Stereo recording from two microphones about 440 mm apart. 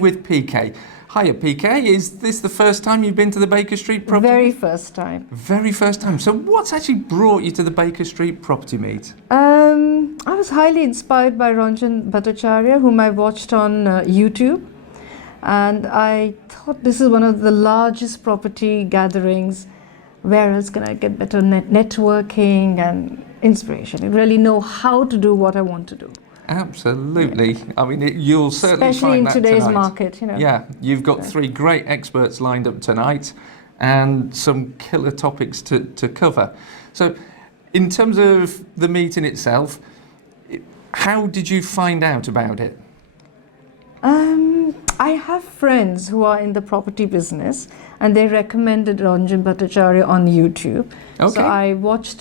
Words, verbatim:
with P K. Hiya, P K. Is this the first time you've been to the Baker Street Property Meet? Very first time. Very first time. So what's actually brought you to the Baker Street Property Meet? Um, I was highly inspired by Ranjan Bhattacharya, whom I watched on uh, YouTube. And I thought this is one of the largest property gatherings. Where else can I get better net networking and inspiration? I really know how to do what I want to do. Absolutely. I mean, it, you'll certainly Especially find that Especially in today's tonight. market, you know. Yeah, you've got three great experts lined up tonight and some killer topics to, to cover. So, in terms of the meeting itself, how did you find out about it? Um, I have friends who are in the property business and they recommended Ranjan Bhattacharya on YouTube. Okay. So I watched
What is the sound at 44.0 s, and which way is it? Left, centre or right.
Speech, left.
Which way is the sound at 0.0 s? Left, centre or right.
Right.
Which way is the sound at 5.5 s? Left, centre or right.
Right.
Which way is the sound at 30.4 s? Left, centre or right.
Right.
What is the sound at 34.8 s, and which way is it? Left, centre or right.
Speech, right.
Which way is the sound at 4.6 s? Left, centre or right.
Left.